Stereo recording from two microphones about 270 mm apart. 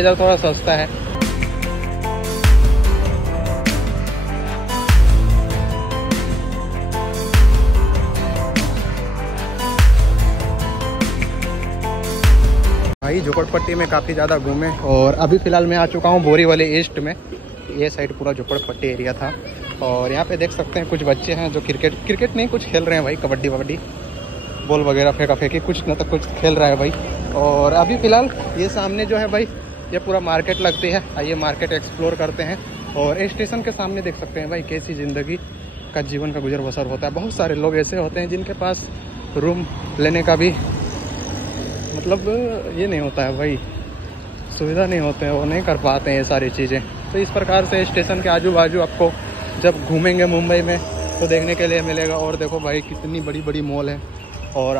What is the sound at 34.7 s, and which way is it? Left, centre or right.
Speech, centre.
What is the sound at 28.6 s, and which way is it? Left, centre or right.
Speech, left.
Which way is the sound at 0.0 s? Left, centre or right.
Centre.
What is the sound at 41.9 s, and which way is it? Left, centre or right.
Speech, centre.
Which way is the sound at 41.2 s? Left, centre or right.
Centre.